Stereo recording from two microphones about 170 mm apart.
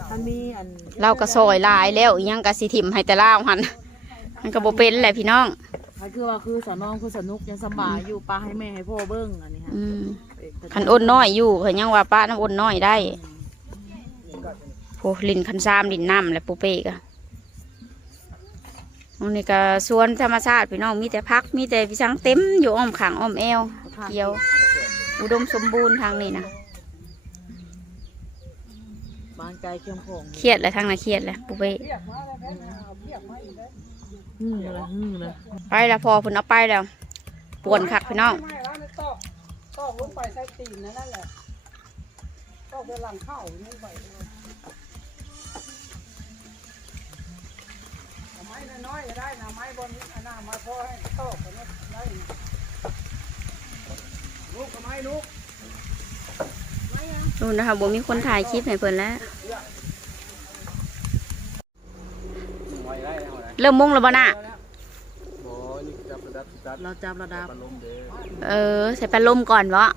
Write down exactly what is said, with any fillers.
เราก็ซอยลายแล้วยังกะสิถิ่มให้แต่เล่าหันมันก็บ่เป็นแหละพี่น้องคือว่าคือสอนน้องคือสนุกยังสบายอยู่ป้าให้แม่ให้พ่อเบิ้งอันนี้ฮะคันอ้นน้อยอยู่เพิ่นยังว่าป้าน้ำอ้นน้อยได้โผลินคันซ้ำลินน้ำและปูเป้กะอันนี้ก็สวนธรรมชาติพี่น้องมีแต่พักมีแต่พี่ช้างเต็มอยู่อ้อมขังอ้อมแอวเกี่ยวอุดมสมบูรณ์ทางนี้นะบ้านใจเข้มข้นเครียดเลยทางนั้นเครียดเลยปูเป้ไปแล้วพอผลเอาไปแล้วปวนคักพี่น้องก็ลงไปใส่ตีนนั่นแหละก็ไปหลังเข้าไม่ไหวไม้น้อยๆได้นะไม้บนนี้หน้ามาพอให้โตกันได้ลูกกับไม้ลูกนู่นนะคะบ่มีคนถ่ายคลิปให้เพิ่นแล้วเริ่มมุ่งแล้วบ่น่ะเราจับระดับเออใส่ปลาลมก่อนวะ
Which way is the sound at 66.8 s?
5° right (ahead or behind).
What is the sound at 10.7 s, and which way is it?
Speech, centre (ahead or behind).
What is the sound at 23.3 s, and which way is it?
Speech, 15° right (ahead or behind).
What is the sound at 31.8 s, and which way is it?
Speech, 40° left (ahead or behind).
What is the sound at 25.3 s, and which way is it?
Speech, 10° right (ahead or behind).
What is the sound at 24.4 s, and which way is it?
Cat, 70° left (ahead or behind).